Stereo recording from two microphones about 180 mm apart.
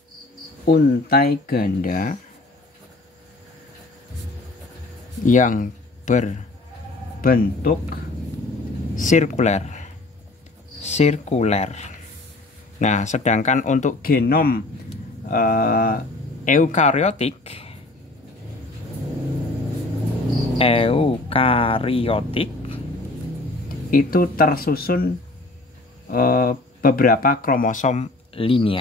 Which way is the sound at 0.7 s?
55° left (ahead or behind).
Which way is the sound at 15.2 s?
50° left (ahead or behind).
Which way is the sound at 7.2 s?
55° left (ahead or behind).